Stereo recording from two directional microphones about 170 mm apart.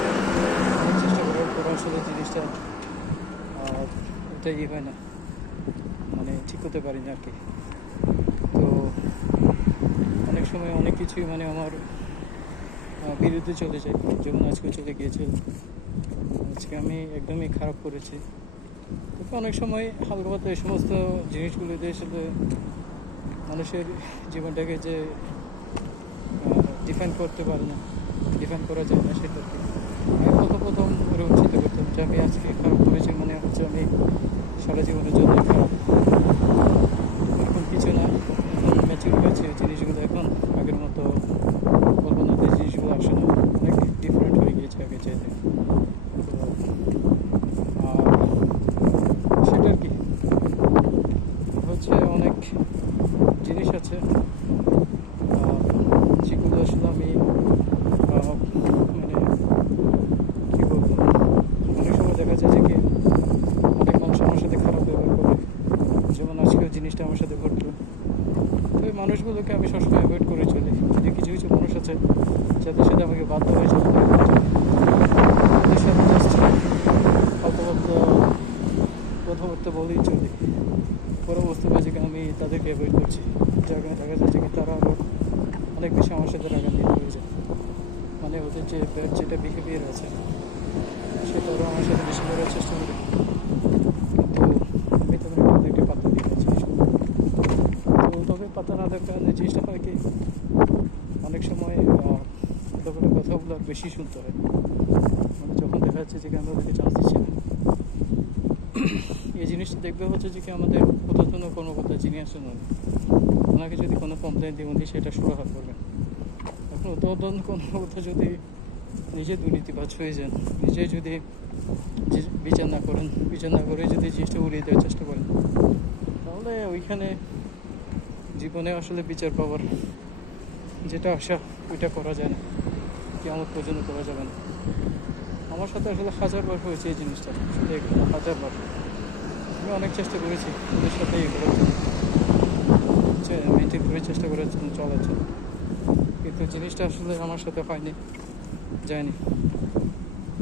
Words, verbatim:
চেষ্টা করার পর আসলে জিনিসটা ওটাই হয় না, মানে ঠিক হতে পারি না আর কি। তো অনেক সময় অনেক কিছুই মানে আমার বিরুদ্ধে চলে যায়, যেমন আজকে চলে গিয়েছিল। আজকে আমি একদমই খারাপ করেছি। তবে অনেক সময় হালকা পাতলা এই সমস্ত জিনিসগুলো দিয়ে আসলে মানুষের জীবনটাকে যে ডিফাইন করতে পারে না, ডিফাইন করা যায় না সেটা। আমি প্রথম প্রথম ওরকম চিন্তা করতাম যে আমি আজকে খারাপ করেছি মানে হচ্ছে আমি সারা জীবনের জন্য খারাপ। এরকম কিছু না, ম্যাচিউর হয়েছে জিনিসগুলো এখন আগের মতো কল্পনাতে জিনিসগুলো আসে না, অনেক ডিফারেন্ট হয়ে গিয়েছে আগে চাইতে। তো আর সেটা আর কি হচ্ছে অনেক জিনিস আছে যেগুলো আসলে আমি মানে কী বলবো, অনেক সময় দেখা যায় যে কি অনেক মানুষ আমার সাথে খারাপ ব্যবহার করে, যেমন আজকেও জিনিসটা আমার সাথে ঘটলো। তো এই মানুষগুলোকে আমি সবসময় অ্যাভয়েড করে চলি। কিন্তু কিছু কিছু মানুষ আছে যাদের সাথে আমাকে বাধ্য হয়ে চলতে হয়, তাদের সাথে জাস্ট অল্পমাত্র কথাবার্তা বলেই চলি। পরে বুঝতে পারছি যে আমি তাদেরকে অ্যাভয়েড করছি, যার কারণে দেখা যাচ্ছে কি তারা আরও অনেক বেশি আমার সাথে রাগান্বিত হয়ে যায়। মানে ওদের যে যেটা বিহেভিয়ার আছে সেটা ওরা আমার সাথে বেশি করার চেষ্টা করে, কিন্তু আমি তেমন তাদেরকে পাত্তা দিই না জিনিসগুলো। তো তবে পাত্তা না দেওয়ার কারণে জিনিসটা হয় কি অনেক সময় তখন কথাগুলো আর বেশি শুনতে হয়। মানে যখন দেখা যাচ্ছে যে আমরা ওদেরকে চান্স দিচ্ছি না, এই জিনিসটা দেখবে হচ্ছে যে কি আমাদের প্রথম কর্মকর্তা যিনি আসেন ওনাকে যদি কোনো কমপ্লেন দিই উনি সেটা সুরাহা করবেন। এখন উৎপাদন কর্মকর্তা যদি নিজে দুর্নীতিবাজ হয়ে যান, নিজে যদি বিচার না করেন, বিচার না করে যদি জিনিসটা উড়িয়ে দেওয়ার চেষ্টা করেন, তাহলে ওইখানে জীবনে আসলে বিচার পাওয়ার যেটা আশা ওইটা করা যায় না, কিয়ামত পর্যন্ত করা যাবে না। আমার সাথে আসলে হাজারবার হয়েছে এই জিনিসটা, শুধু হাজারবার। আমি অনেক চেষ্টা করেছি ওদের সাথে ইয়ে করার জন্য, মেনটেন করে চেষ্টা করার জন্য, চলার জন্য, কিন্তু জিনিসটা আসলে আমার সাথে হয়নি, যায়নি।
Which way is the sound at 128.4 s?
40° right (ahead or behind).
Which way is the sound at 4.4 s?
50° right (ahead or behind).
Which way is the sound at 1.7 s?
45° right (ahead or behind).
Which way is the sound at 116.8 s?
45° right (ahead or behind).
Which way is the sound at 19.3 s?
45° right (ahead or behind).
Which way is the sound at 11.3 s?
45° right (ahead or behind).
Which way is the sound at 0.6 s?
15° left (ahead or behind).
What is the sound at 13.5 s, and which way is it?
Speech, 40° right (ahead or behind).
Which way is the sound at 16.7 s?
50° right (ahead or behind).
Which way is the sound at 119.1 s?
40° right (ahead or behind).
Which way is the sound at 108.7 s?
30° right (ahead or behind).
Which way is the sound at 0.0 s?
Centre (ahead or behind).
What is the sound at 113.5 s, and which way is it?
Speech, 45° right (ahead or behind).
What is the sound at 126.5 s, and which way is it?
Speech, 35° right (ahead or behind).